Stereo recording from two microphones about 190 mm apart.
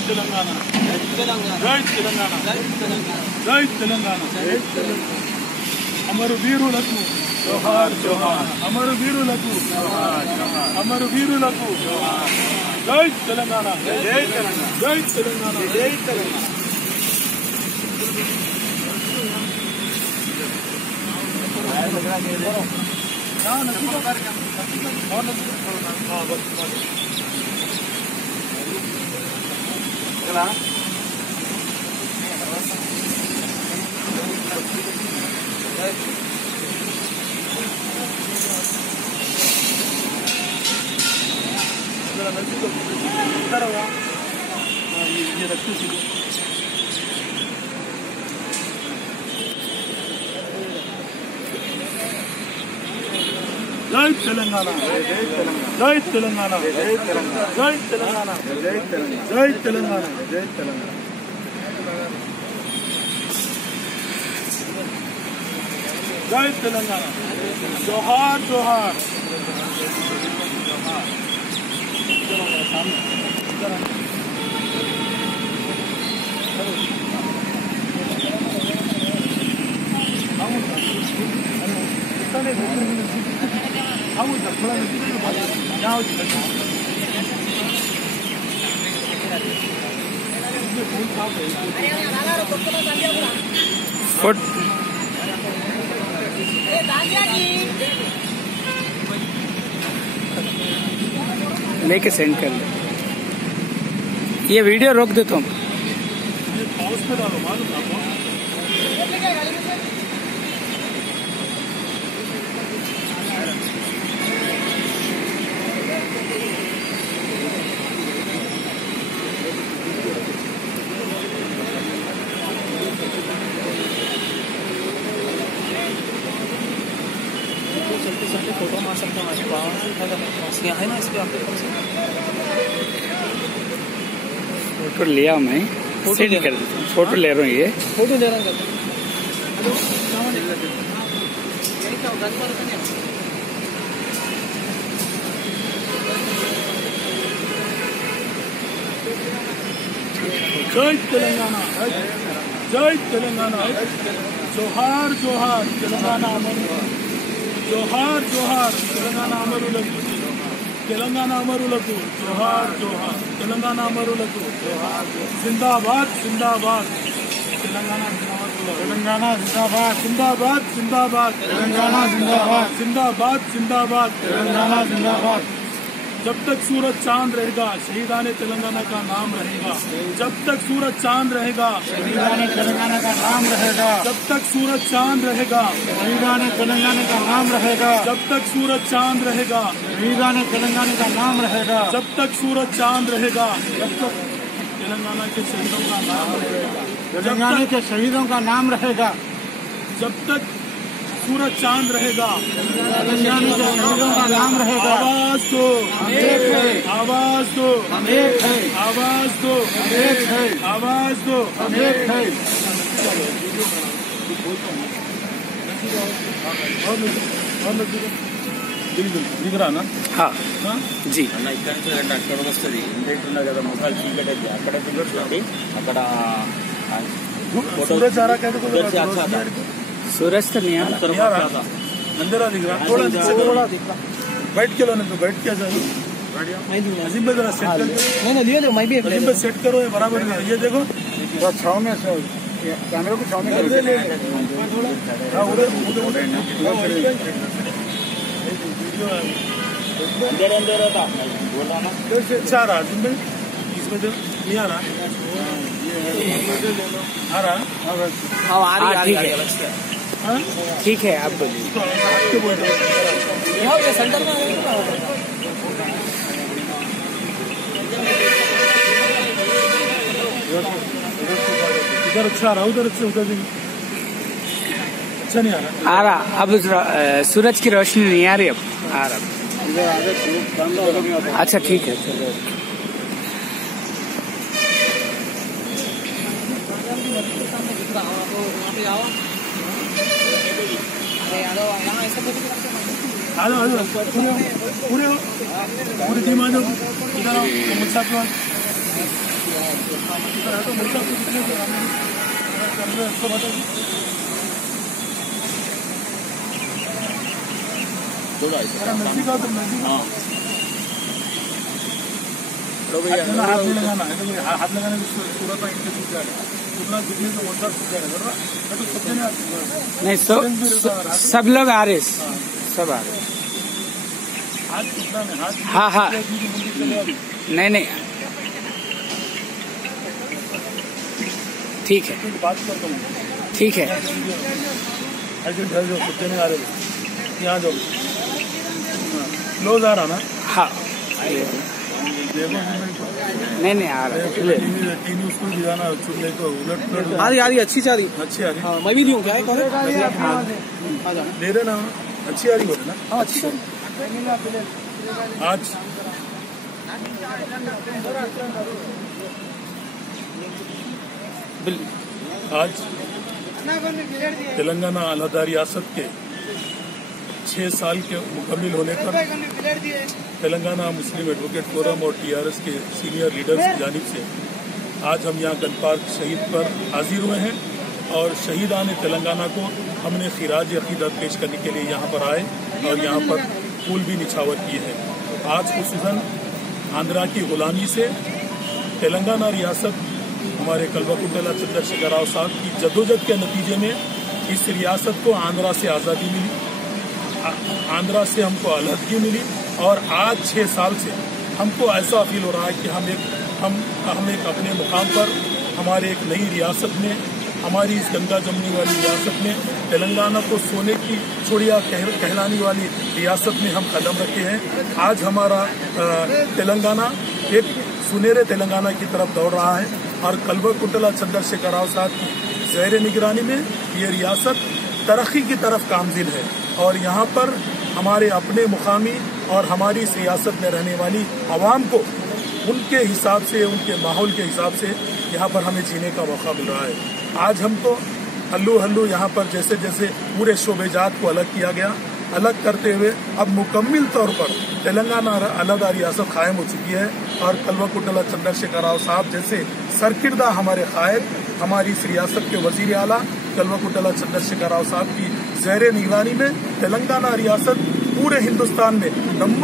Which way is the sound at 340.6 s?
5° right (ahead or behind).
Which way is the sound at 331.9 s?
5° right (ahead or behind).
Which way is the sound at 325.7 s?
5° right (ahead or behind).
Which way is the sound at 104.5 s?
5° right (ahead or behind).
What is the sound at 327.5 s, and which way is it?
Speech, 5° right (ahead or behind).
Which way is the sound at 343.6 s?
Centre (ahead or behind).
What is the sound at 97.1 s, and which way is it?
Speech, 30° left (ahead or behind).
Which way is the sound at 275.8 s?
5° left (ahead or behind).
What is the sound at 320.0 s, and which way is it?
Speech, centre (ahead or behind).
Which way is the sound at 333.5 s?
5° right (ahead or behind).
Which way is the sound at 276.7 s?
10° right (ahead or behind).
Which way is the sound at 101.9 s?
10° left (ahead or behind).